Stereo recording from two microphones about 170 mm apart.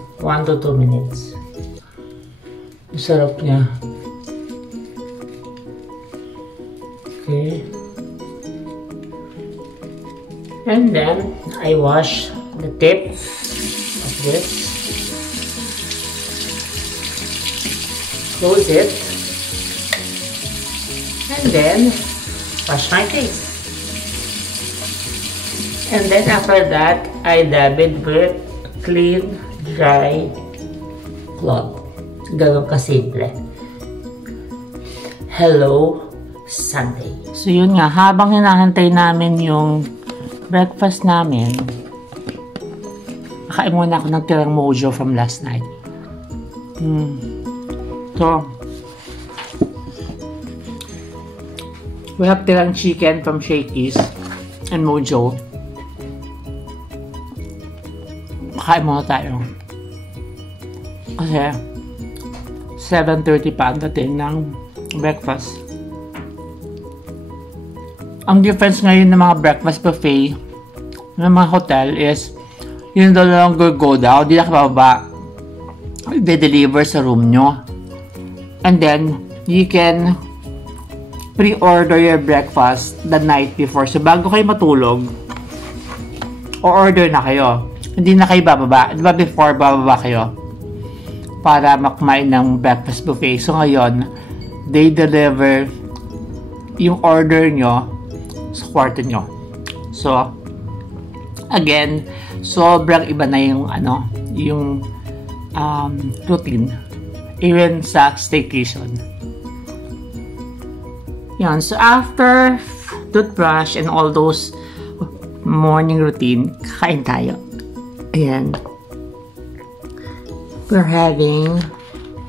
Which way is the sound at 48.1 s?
5° right (ahead or behind).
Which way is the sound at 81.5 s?
10° right (ahead or behind).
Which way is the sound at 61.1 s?
10° right (ahead or behind).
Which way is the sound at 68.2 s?
10° right (ahead or behind).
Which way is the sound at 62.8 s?
5° right (ahead or behind).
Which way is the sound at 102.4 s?
5° right (ahead or behind).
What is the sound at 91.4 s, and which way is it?
Speech, centre (ahead or behind).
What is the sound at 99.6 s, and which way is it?
Music, 5° right (ahead or behind).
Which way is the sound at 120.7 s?
20° left (ahead or behind).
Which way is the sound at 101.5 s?
5° right (ahead or behind).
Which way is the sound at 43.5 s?
10° right (ahead or behind).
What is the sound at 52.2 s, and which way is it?
Speech, 10° left (ahead or behind).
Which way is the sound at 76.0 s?
Centre (ahead or behind).